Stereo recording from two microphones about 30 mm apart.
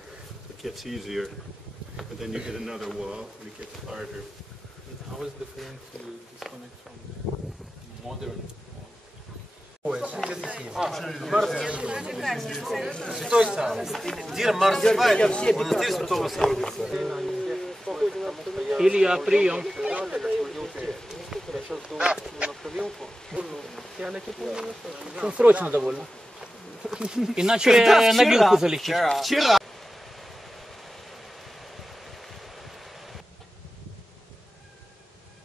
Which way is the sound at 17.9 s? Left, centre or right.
Centre.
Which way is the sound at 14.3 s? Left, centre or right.
Centre.